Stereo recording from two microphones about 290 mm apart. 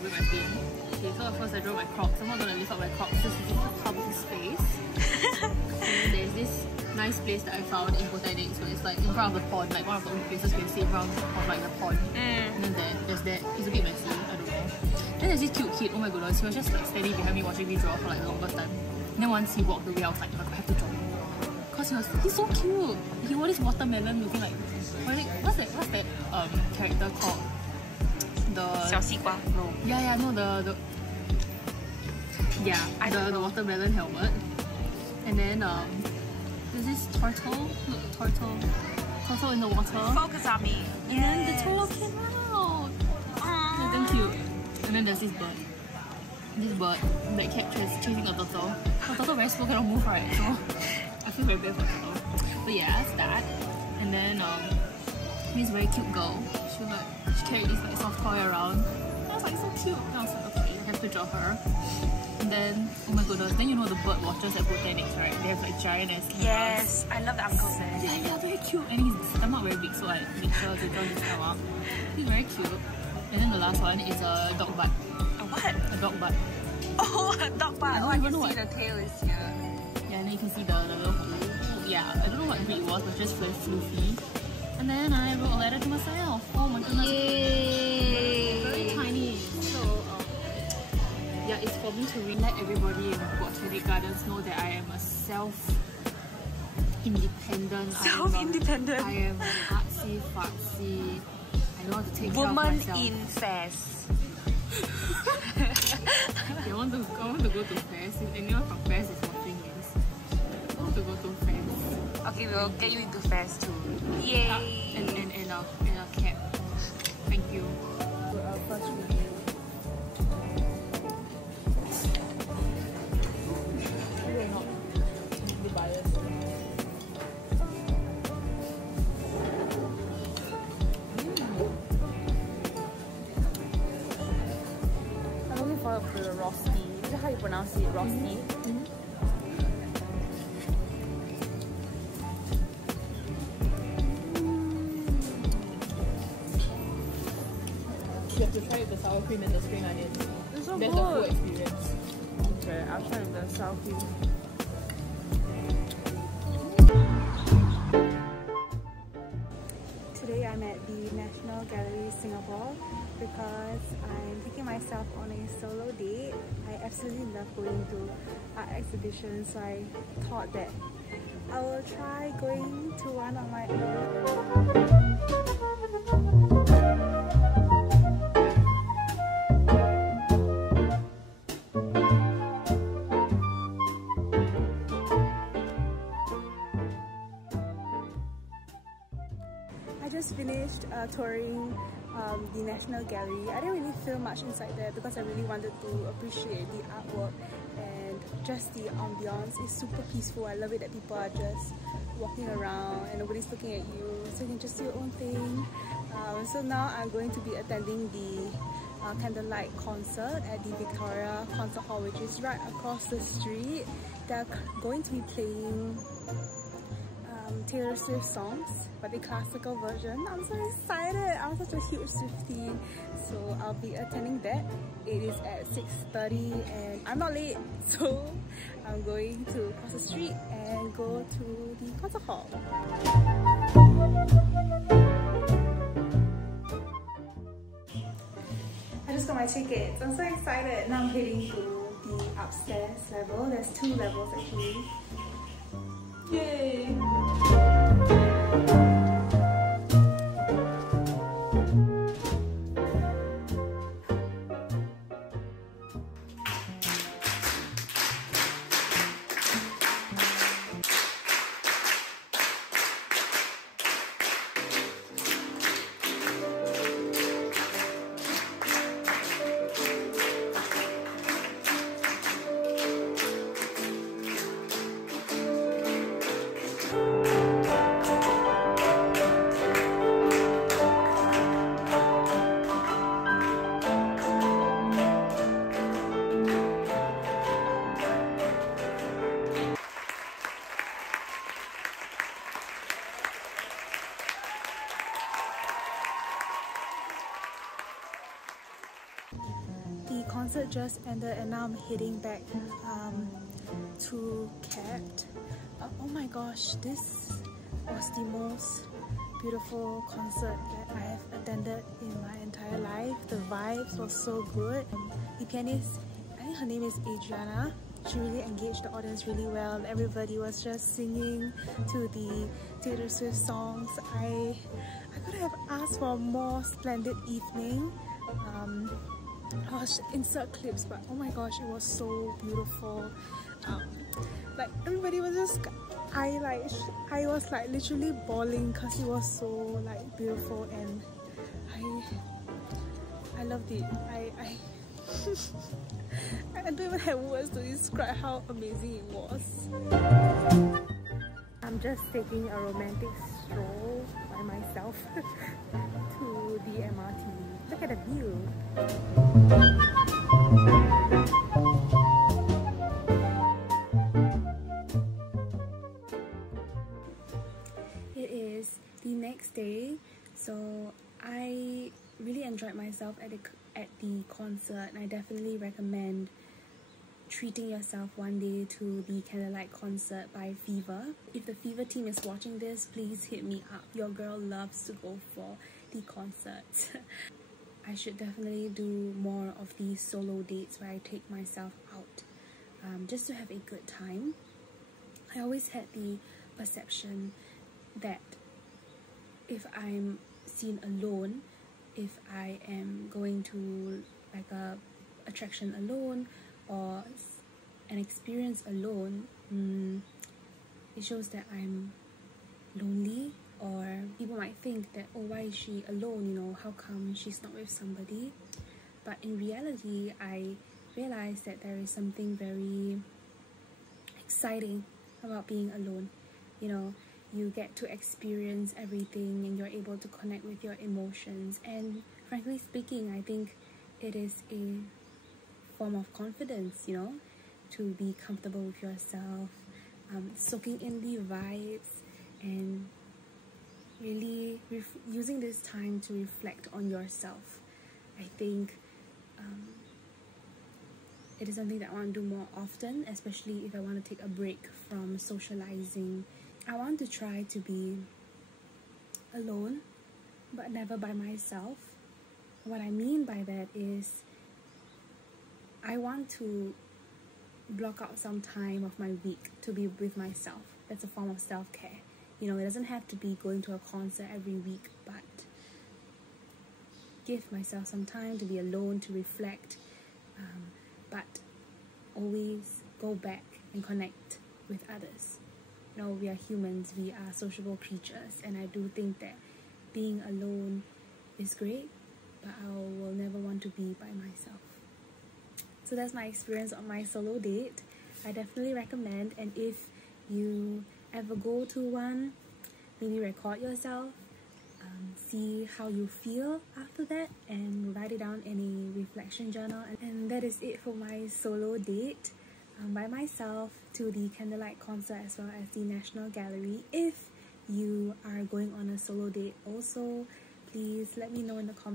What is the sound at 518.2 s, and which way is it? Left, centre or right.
A woman's voice, centre.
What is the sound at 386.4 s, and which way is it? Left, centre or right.
Speech, centre.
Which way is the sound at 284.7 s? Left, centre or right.
Centre.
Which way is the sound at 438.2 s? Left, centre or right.
Centre.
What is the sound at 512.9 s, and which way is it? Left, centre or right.
A woman's voice, centre.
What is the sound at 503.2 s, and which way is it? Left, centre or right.
Speech, centre.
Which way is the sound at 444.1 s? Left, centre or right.
Centre.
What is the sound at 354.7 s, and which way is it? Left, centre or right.
Speech, centre.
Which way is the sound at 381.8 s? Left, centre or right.
Centre.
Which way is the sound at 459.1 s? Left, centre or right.
Centre.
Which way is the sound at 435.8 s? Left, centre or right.
Centre.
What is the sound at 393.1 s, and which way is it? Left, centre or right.
Speech, centre.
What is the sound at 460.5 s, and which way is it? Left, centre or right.
Speech, centre.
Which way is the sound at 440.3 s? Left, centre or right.
Centre.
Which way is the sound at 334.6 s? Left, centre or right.
Centre.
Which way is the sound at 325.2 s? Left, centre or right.
Centre.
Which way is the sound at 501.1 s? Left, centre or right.
Centre.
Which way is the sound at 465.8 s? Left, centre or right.
Centre.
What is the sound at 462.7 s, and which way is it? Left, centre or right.
Speech, centre.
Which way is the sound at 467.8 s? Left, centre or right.
Centre.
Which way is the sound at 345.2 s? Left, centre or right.
Centre.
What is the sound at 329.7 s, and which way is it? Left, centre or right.
A woman's voice, centre.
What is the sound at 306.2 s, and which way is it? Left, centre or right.
Speech, centre.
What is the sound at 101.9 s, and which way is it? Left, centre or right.
Speech, centre.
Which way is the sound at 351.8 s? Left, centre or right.
Centre.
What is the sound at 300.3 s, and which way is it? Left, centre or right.
A woman's voice, centre.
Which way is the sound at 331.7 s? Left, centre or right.
Centre.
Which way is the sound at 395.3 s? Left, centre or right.
Centre.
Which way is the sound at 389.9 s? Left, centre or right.
Centre.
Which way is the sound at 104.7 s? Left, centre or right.
Centre.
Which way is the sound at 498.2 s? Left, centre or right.
Centre.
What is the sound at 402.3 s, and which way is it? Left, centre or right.
Speech, centre.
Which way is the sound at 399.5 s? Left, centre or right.
Centre.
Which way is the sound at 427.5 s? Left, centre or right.
Centre.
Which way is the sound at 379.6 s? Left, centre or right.
Centre.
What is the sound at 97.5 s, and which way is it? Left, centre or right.
Speech, centre.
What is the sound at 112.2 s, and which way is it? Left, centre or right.
Speech, centre.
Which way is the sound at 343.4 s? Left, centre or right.
Centre.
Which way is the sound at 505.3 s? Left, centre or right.
Centre.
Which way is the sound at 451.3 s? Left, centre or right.
Centre.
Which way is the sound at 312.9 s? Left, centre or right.
Centre.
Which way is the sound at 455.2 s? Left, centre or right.
Centre.